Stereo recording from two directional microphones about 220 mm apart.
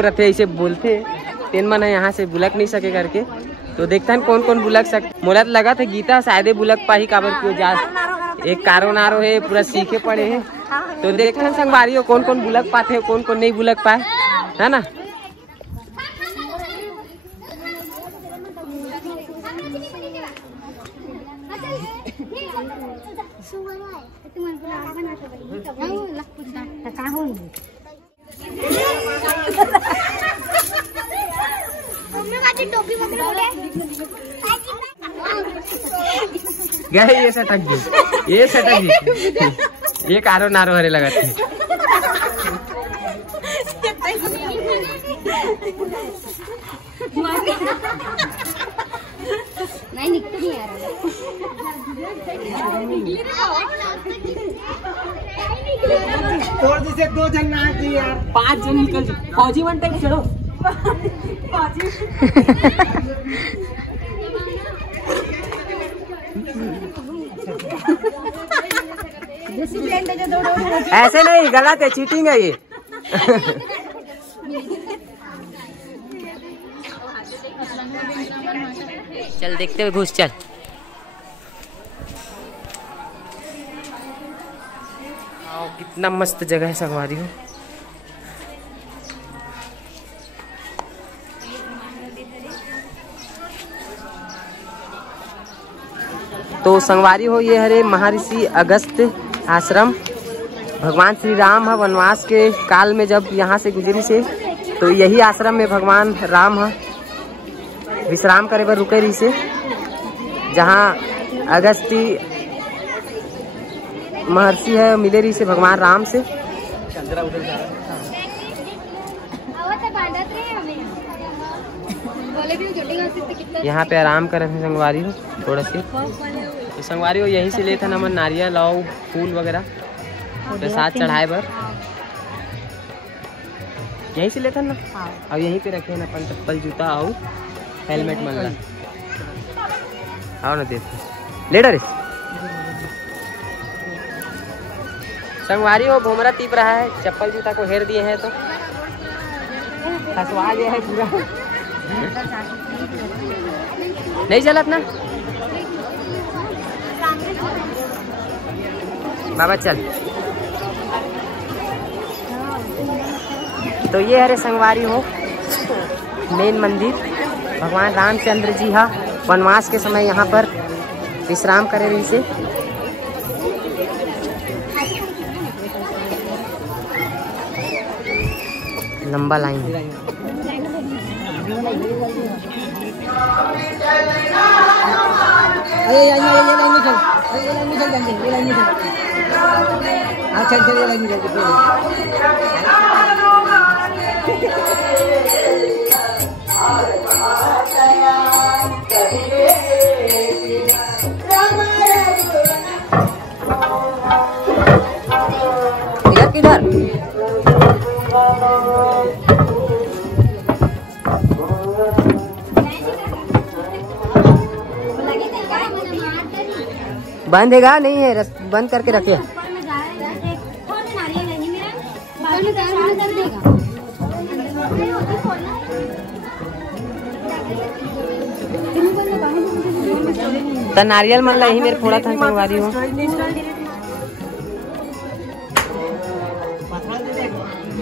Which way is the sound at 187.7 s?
25° right (ahead or behind).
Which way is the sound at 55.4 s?
40° right (ahead or behind).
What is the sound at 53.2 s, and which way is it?
Children playing, 45° right (ahead or behind).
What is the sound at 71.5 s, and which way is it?
A man's voice, 10° right (ahead or behind).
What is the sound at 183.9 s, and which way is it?
Music, 15° left (ahead or behind).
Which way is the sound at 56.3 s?
45° right (ahead or behind).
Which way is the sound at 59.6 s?
15° right (ahead or behind).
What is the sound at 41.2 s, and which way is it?
Speech, 45° right (ahead or behind).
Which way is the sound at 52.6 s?
30° right (ahead or behind).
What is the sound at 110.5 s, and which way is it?
A woman's voice, 5° right (ahead or behind).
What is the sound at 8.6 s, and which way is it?
Speech, 10° right (ahead or behind).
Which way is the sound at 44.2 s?
45° right (ahead or behind).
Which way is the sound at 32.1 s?
45° right (ahead or behind).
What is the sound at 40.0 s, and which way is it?
Speech, 5° left (ahead or behind).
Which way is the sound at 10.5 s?
10° left (ahead or behind).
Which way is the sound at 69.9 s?
40° right (ahead or behind).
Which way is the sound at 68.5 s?
Centre (ahead or behind).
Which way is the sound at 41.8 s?
45° right (ahead or behind).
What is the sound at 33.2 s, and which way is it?
A woman's voice, 30° right (ahead or behind).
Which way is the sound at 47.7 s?
Centre (ahead or behind).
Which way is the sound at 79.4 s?
Centre (ahead or behind).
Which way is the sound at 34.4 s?
25° right (ahead or behind).